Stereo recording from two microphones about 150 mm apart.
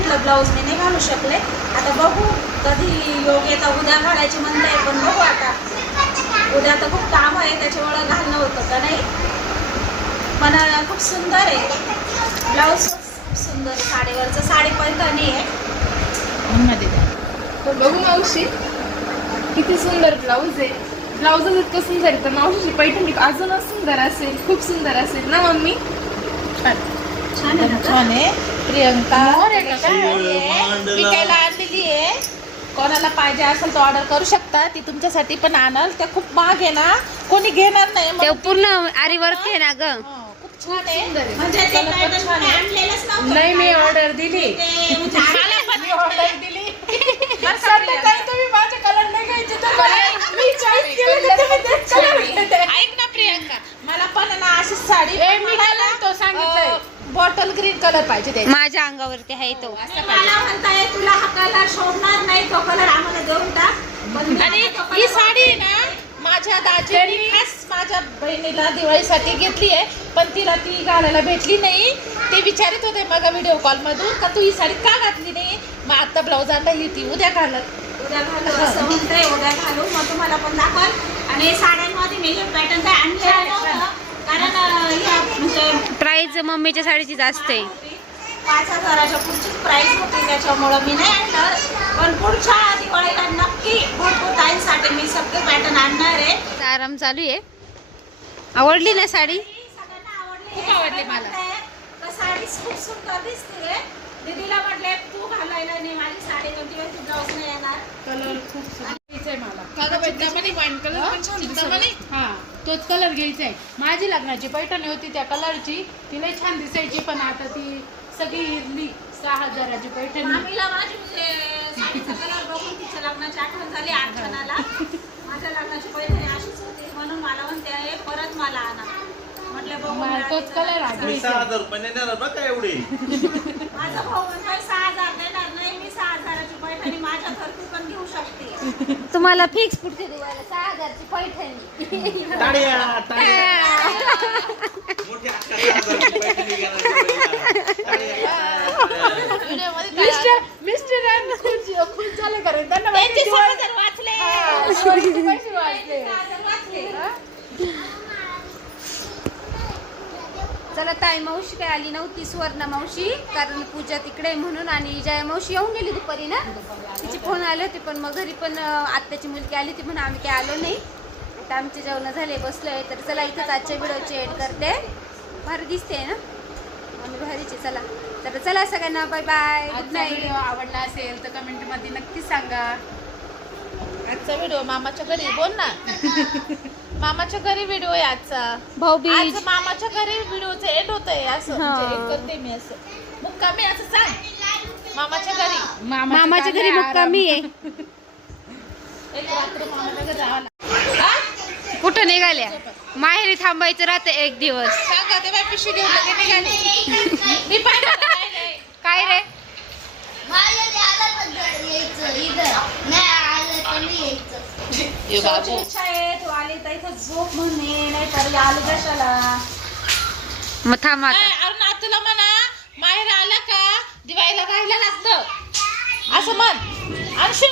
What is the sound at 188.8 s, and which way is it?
A woman's voice, 30° left (ahead or behind).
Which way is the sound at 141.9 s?
20° right (ahead or behind).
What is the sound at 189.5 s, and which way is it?
A woman's voice, 5° left (ahead or behind).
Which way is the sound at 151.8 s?
30° right (ahead or behind).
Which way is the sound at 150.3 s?
55° right (ahead or behind).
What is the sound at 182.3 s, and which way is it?
A woman's voice, centre (ahead or behind).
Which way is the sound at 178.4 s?
5° right (ahead or behind).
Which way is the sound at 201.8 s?
Centre (ahead or behind).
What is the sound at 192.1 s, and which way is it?
A woman's voice, 35° left (ahead or behind).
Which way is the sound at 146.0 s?
20° left (ahead or behind).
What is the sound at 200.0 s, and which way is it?
A woman's voice, 55° left (ahead or behind).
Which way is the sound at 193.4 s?
65° left (ahead or behind).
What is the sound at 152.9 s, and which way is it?
Speech, 40° left (ahead or behind).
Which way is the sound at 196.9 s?
50° left (ahead or behind).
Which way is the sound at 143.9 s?
15° left (ahead or behind).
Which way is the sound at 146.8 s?
15° left (ahead or behind).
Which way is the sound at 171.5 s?
10° right (ahead or behind).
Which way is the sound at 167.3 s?
10° right (ahead or behind).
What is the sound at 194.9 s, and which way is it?
A woman's voice, centre (ahead or behind).